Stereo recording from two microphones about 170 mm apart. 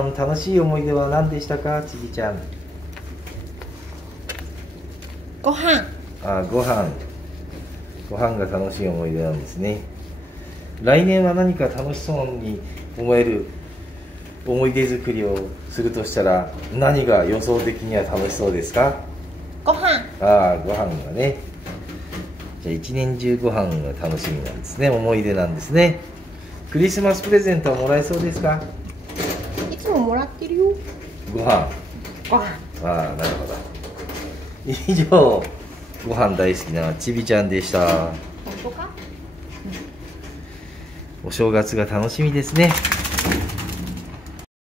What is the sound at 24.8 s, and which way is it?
Speech, 5° right (ahead or behind).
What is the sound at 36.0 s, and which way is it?
Speech, centre (ahead or behind).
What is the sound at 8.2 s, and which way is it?
Speech, 15° left (ahead or behind).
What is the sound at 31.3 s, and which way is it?
Speech, 15° left (ahead or behind).